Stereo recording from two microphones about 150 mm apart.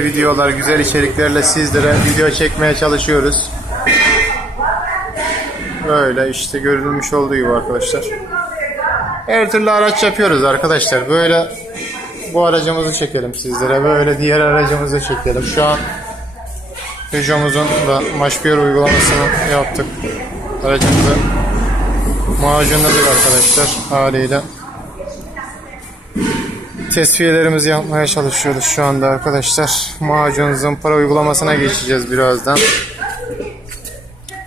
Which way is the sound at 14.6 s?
10° left (ahead or behind).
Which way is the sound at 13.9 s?
35° left (ahead or behind).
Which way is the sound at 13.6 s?
Centre (ahead or behind).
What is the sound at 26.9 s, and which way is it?
Speech, 10° right (ahead or behind).